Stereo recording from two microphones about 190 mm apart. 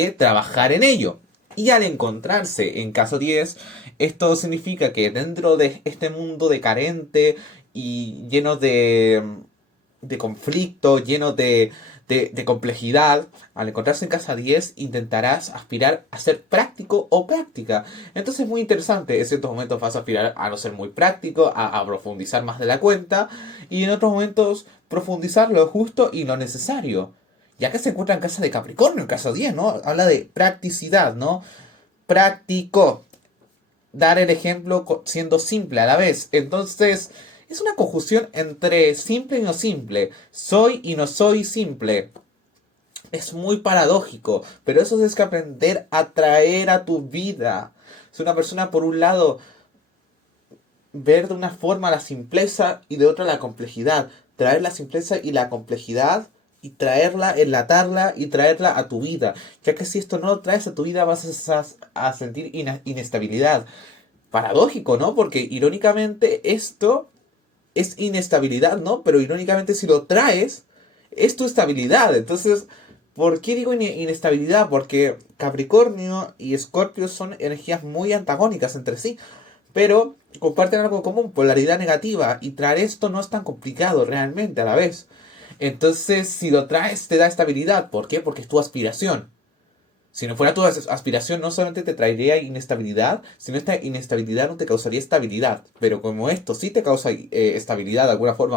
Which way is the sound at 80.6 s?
25° left (ahead or behind).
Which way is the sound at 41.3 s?
20° left (ahead or behind).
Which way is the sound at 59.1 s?
25° left (ahead or behind).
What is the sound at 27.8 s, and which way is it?
Speech, 20° left (ahead or behind).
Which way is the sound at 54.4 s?
30° left (ahead or behind).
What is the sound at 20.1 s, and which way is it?
Speech, 25° left (ahead or behind).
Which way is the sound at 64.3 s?
25° left (ahead or behind).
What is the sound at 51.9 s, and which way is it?
Speech, 25° left (ahead or behind).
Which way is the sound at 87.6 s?
20° left (ahead or behind).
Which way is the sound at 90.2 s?
25° left (ahead or behind).